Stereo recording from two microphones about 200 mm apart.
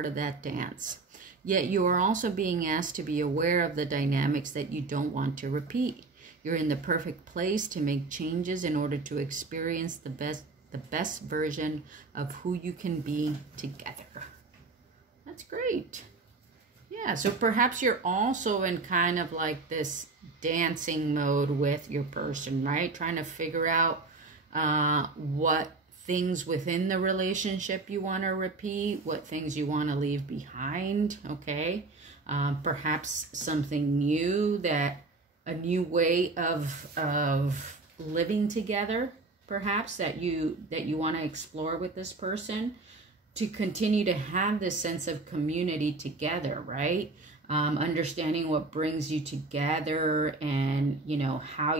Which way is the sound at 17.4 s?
40° right (ahead or behind).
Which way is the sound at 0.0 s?
40° right (ahead or behind).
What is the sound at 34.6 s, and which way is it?
Speech, 35° right (ahead or behind).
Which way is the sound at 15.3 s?
40° right (ahead or behind).